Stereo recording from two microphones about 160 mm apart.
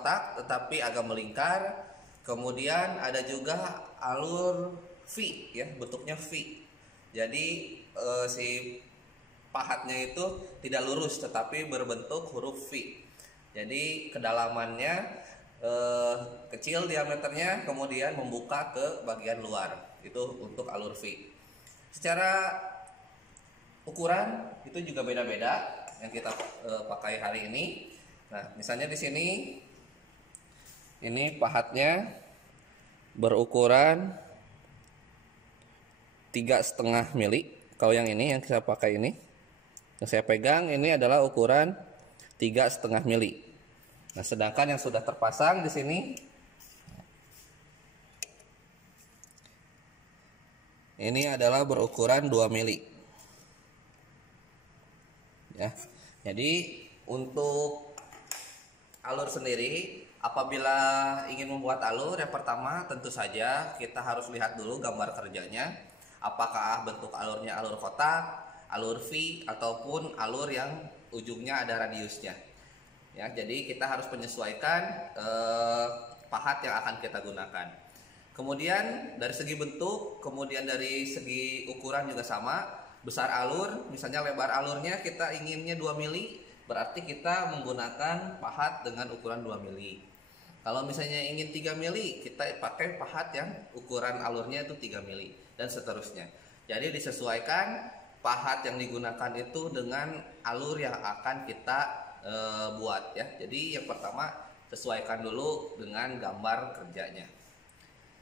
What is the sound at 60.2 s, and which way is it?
A man's voice, 10° right (ahead or behind).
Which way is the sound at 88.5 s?
10° right (ahead or behind).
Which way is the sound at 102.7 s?
15° right (ahead or behind).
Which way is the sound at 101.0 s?
15° right (ahead or behind).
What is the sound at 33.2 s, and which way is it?
A man's voice, 45° right (ahead or behind).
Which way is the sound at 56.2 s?
40° right (ahead or behind).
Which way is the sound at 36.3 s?
50° right (ahead or behind).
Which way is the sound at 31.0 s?
30° right (ahead or behind).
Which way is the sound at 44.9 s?
20° right (ahead or behind).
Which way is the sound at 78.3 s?
10° right (ahead or behind).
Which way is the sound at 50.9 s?
45° right (ahead or behind).